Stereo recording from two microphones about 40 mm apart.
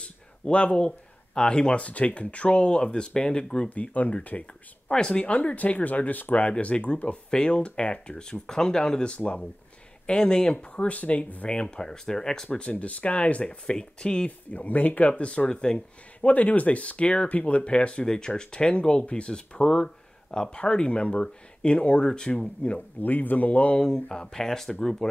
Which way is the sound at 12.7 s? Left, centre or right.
Left.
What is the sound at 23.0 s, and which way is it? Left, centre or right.
Speech, left.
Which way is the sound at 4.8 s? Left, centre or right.
Left.